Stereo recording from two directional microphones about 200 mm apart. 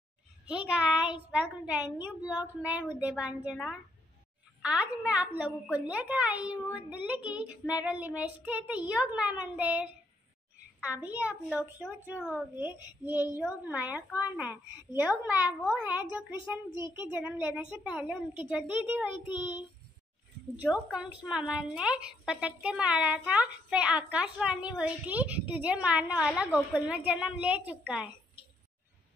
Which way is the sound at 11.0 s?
10° right (ahead or behind).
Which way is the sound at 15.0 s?
10° right (ahead or behind).